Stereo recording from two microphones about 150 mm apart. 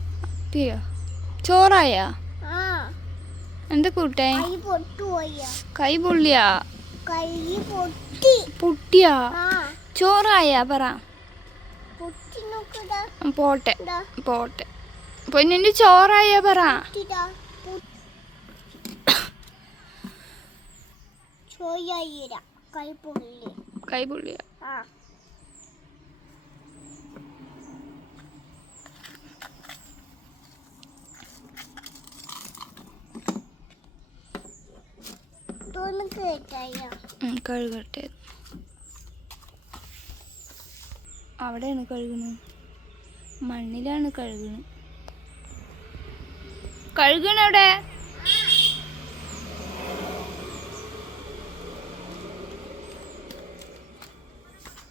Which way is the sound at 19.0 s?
Centre (ahead or behind).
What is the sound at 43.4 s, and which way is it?
Speech, 10° right (ahead or behind).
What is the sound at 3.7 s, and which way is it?
Speech, centre (ahead or behind).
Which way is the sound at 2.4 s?
25° left (ahead or behind).